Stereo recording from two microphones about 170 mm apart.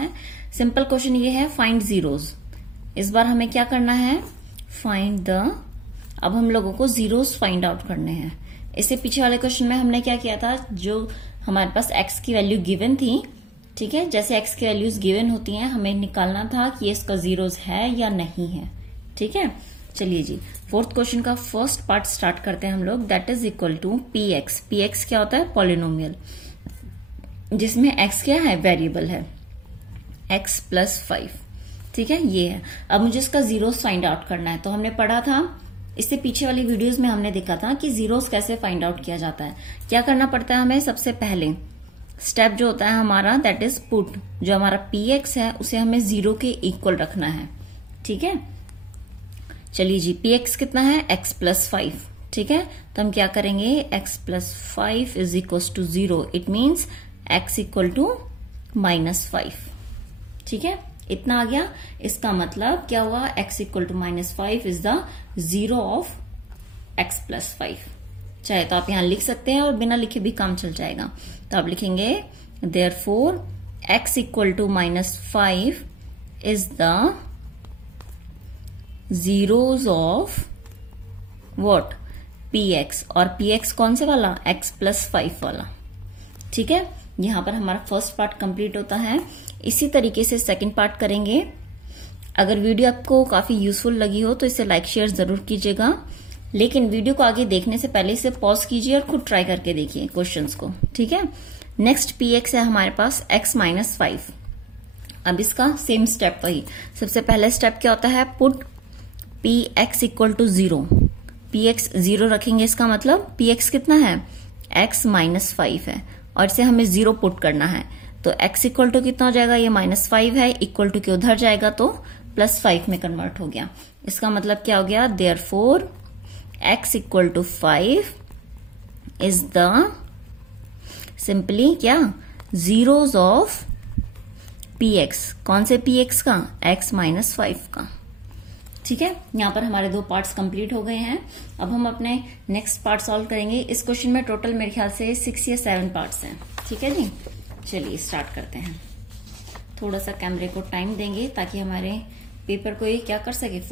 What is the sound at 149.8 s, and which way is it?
A woman's voice, 45° right (ahead or behind).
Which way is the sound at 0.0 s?
50° right (ahead or behind).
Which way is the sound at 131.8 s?
55° right (ahead or behind).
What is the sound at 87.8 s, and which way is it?
A woman's voice, 45° right (ahead or behind).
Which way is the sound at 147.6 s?
50° right (ahead or behind).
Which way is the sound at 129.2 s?
55° right (ahead or behind).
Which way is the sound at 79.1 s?
50° right (ahead or behind).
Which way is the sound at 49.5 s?
50° right (ahead or behind).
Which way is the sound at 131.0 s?
55° right (ahead or behind).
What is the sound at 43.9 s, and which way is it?
Speech, 50° right (ahead or behind).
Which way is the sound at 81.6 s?
50° right (ahead or behind).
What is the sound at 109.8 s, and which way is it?
A woman's voice, 60° right (ahead or behind).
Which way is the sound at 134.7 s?
55° right (ahead or behind).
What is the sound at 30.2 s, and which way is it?
A woman's voice, 50° right (ahead or behind).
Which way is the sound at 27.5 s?
50° right (ahead or behind).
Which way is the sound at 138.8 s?
55° right (ahead or behind).